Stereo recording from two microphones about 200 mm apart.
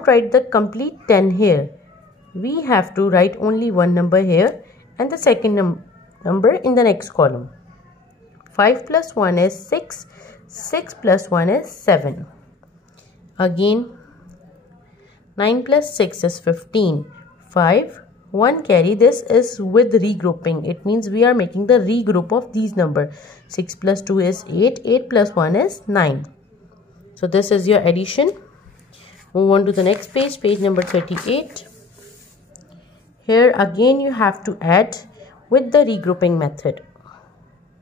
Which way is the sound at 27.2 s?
30° left (ahead or behind).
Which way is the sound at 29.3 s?
25° left (ahead or behind).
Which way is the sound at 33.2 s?
20° left (ahead or behind).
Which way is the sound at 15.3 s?
25° left (ahead or behind).